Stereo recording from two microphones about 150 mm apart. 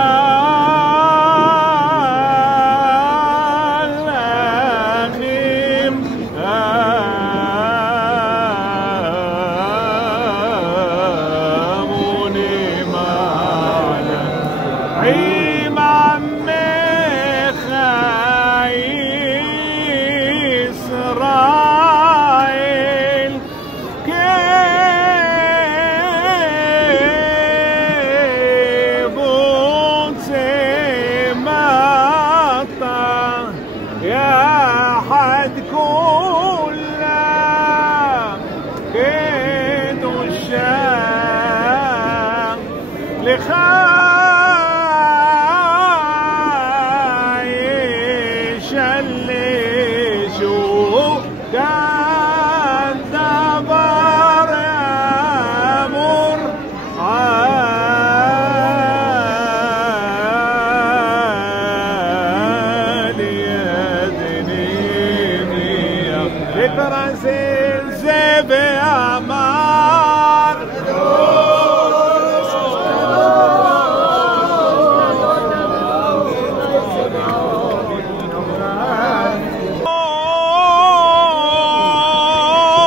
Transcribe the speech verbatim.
لخايش اللي شو كان دبر يامر عالي يدنيني لترسل زبي أمار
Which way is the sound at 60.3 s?
Centre (ahead or behind).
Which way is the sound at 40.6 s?
15° right (ahead or behind).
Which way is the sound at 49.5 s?
15° right (ahead or behind).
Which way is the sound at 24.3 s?
10° right (ahead or behind).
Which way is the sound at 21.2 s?
5° right (ahead or behind).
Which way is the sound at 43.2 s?
15° right (ahead or behind).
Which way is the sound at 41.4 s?
15° right (ahead or behind).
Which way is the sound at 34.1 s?
10° right (ahead or behind).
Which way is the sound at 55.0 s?
15° right (ahead or behind).